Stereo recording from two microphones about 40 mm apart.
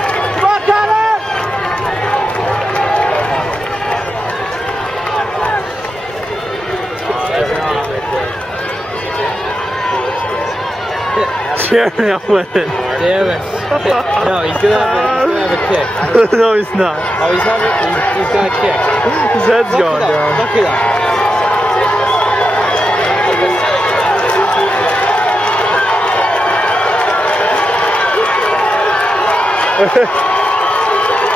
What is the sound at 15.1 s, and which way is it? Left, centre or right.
Run, right.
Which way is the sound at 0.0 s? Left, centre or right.
Left.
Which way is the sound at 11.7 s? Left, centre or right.
Centre.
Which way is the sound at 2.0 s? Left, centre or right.
Left.